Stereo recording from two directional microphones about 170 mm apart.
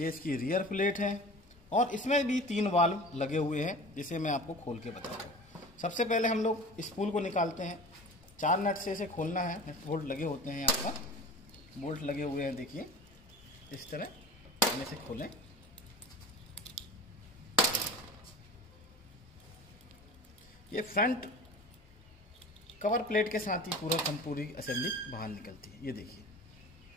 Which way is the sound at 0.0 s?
55° left (ahead or behind).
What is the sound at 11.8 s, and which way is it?
A man's voice, 50° left (ahead or behind).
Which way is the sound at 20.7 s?
55° left (ahead or behind).